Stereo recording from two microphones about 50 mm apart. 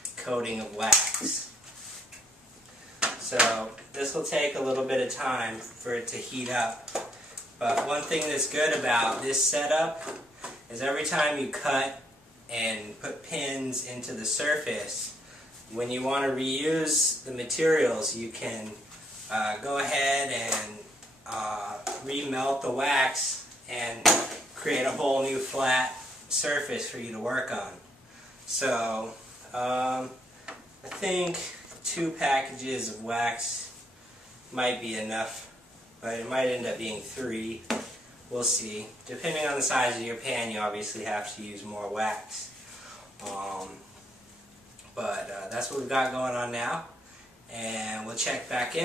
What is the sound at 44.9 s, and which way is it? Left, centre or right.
Speech, centre.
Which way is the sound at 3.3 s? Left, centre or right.
Right.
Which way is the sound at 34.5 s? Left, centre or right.
Centre.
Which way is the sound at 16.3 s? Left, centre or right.
Centre.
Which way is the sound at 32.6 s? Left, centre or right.
Centre.